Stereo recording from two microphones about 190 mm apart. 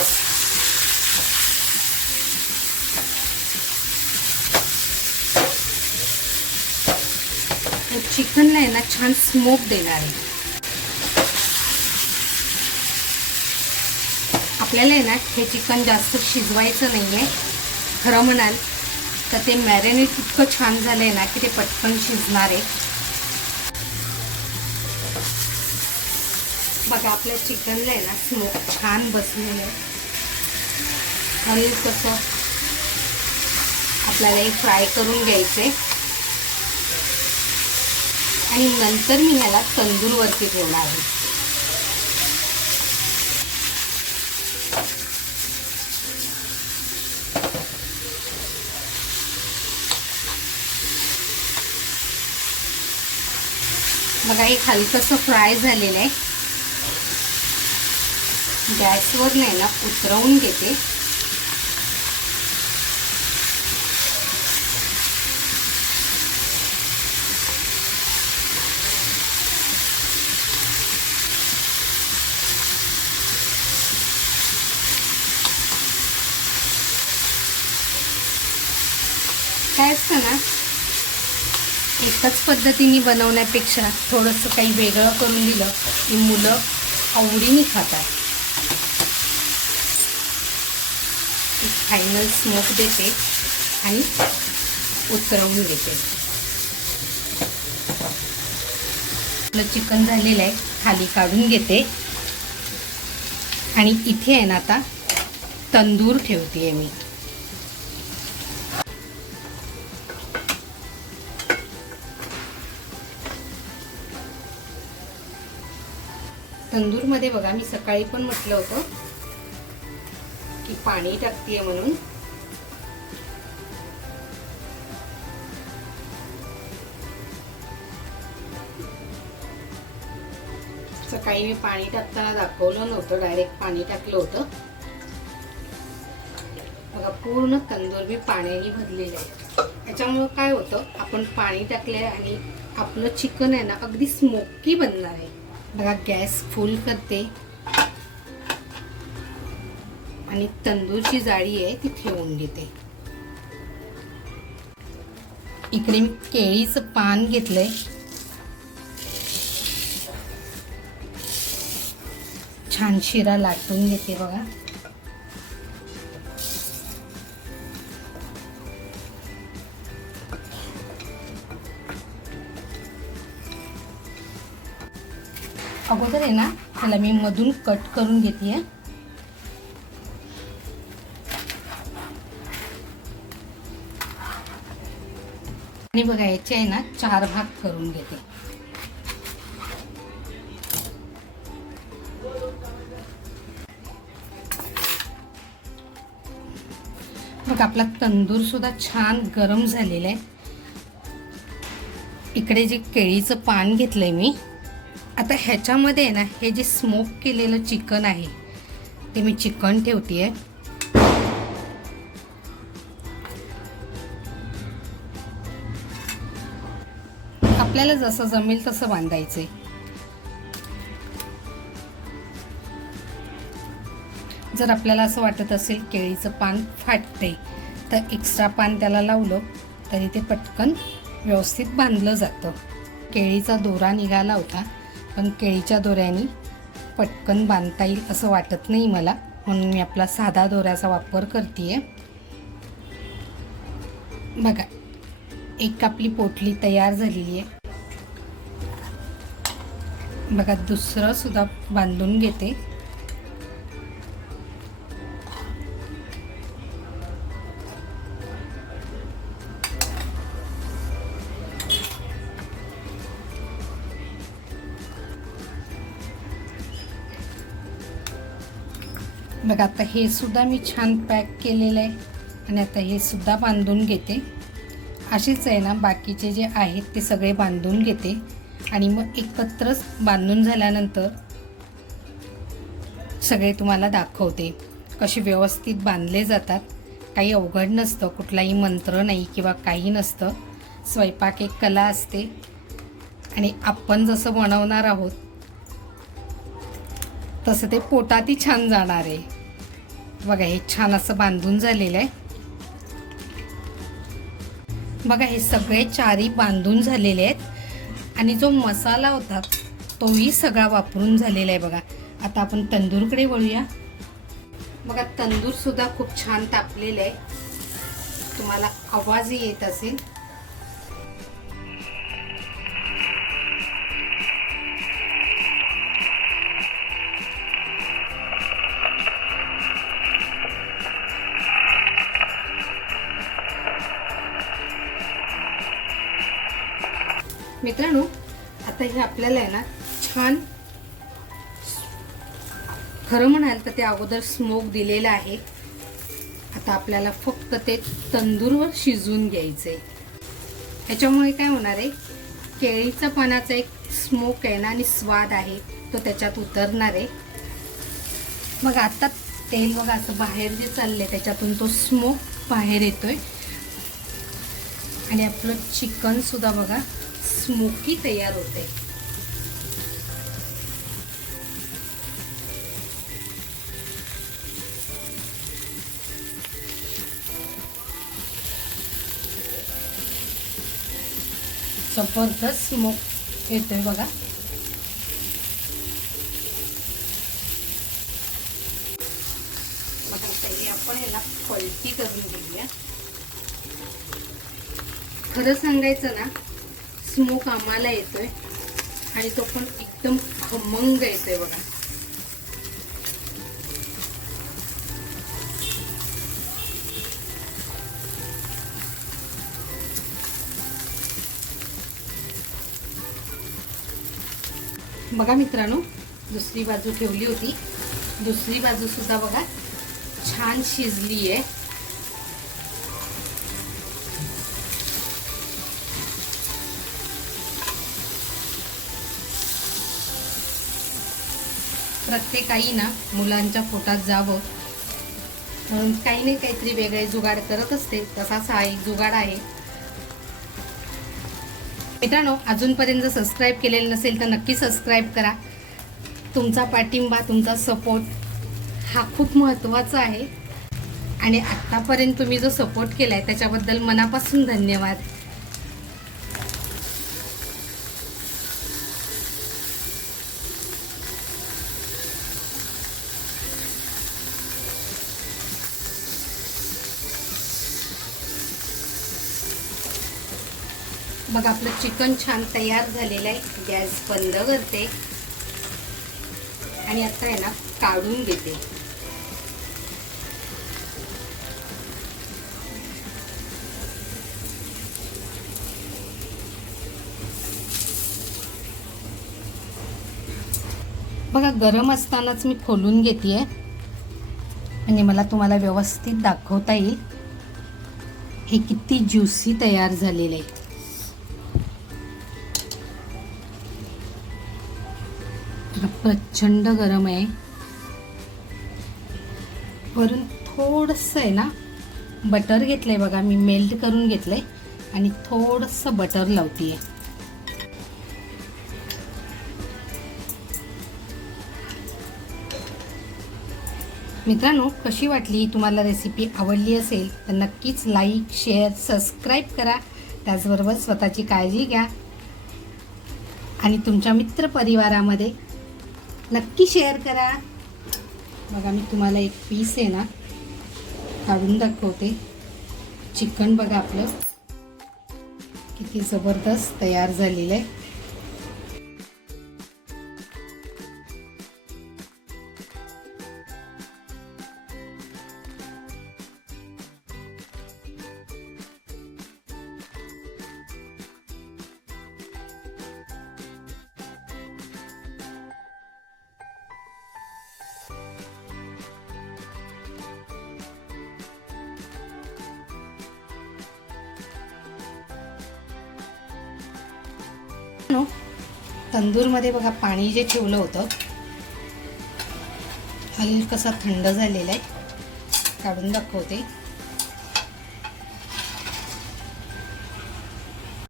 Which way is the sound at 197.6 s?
55° right (ahead or behind).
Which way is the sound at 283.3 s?
50° right (ahead or behind).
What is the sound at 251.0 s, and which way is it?
A woman's voice, 55° right (ahead or behind).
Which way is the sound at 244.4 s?
50° right (ahead or behind).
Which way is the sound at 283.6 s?
45° right (ahead or behind).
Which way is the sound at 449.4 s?
45° right (ahead or behind).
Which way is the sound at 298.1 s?
55° right (ahead or behind).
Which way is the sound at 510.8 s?
30° left (ahead or behind).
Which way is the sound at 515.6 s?
35° left (ahead or behind).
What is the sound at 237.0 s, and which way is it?
A woman's voice, 50° right (ahead or behind).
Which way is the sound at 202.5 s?
55° right (ahead or behind).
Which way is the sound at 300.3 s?
50° right (ahead or behind).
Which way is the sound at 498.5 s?
10° left (ahead or behind).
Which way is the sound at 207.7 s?
55° right (ahead or behind).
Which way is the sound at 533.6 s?
40° left (ahead or behind).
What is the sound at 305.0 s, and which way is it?
A woman's voice, 50° right (ahead or behind).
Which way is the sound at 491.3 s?
35° left (ahead or behind).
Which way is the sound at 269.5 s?
50° right (ahead or behind).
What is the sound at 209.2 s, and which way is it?
Speech, 60° right (ahead or behind).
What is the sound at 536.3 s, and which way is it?
A woman's voice, 35° left (ahead or behind).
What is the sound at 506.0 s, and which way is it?
A woman's voice, 20° left (ahead or behind).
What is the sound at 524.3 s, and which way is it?
A woman's voice, 40° left (ahead or behind).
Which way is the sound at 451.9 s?
55° right (ahead or behind).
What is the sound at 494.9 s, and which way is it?
A woman's voice, 15° left (ahead or behind).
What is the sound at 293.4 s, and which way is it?
A woman's voice, 50° right (ahead or behind).